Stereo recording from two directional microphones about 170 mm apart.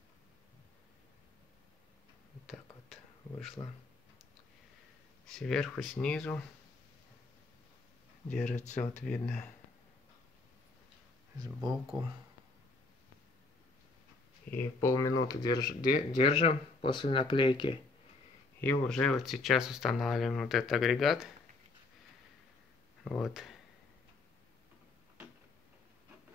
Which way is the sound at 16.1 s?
40° left (ahead or behind).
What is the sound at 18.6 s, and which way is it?
Speech, 10° left (ahead or behind).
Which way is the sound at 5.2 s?
5° left (ahead or behind).